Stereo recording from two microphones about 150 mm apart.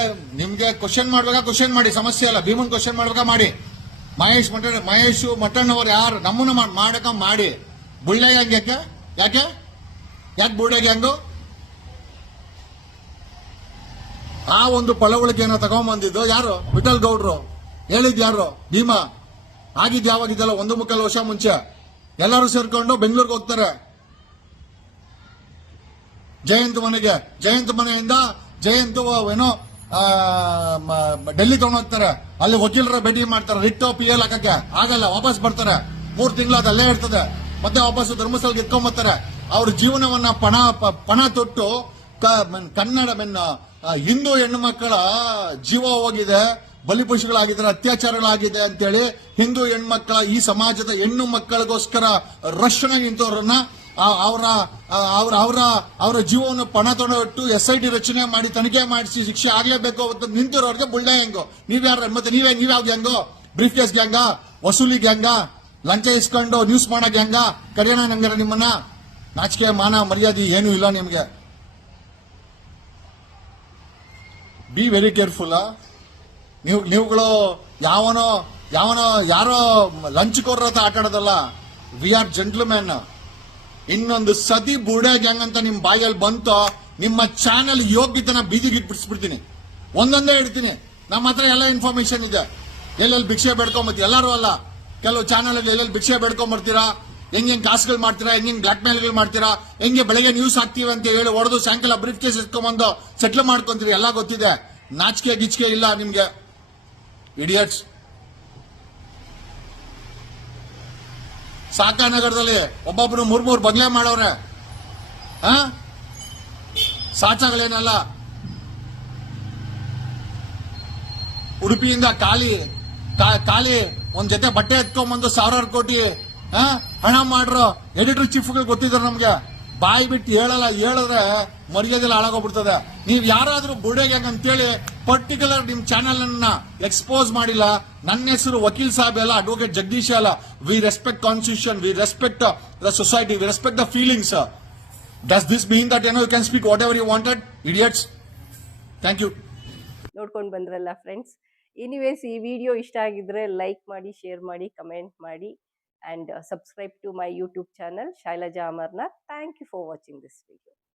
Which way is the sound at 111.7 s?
35° right (ahead or behind).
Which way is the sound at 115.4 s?
30° right (ahead or behind).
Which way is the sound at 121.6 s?
35° right (ahead or behind).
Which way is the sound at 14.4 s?
30° right (ahead or behind).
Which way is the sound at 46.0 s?
30° right (ahead or behind).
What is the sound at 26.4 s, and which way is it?
A man's voice, 30° right (ahead or behind).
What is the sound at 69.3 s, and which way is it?
A man's voice, 30° right (ahead or behind).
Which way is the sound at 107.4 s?
35° right (ahead or behind).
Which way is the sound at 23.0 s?
25° right (ahead or behind).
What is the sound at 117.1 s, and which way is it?
A man's voice, 35° right (ahead or behind).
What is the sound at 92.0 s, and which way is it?
A man's voice, 30° right (ahead or behind).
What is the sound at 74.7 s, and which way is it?
A man's voice, 30° right (ahead or behind).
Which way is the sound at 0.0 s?
35° right (ahead or behind).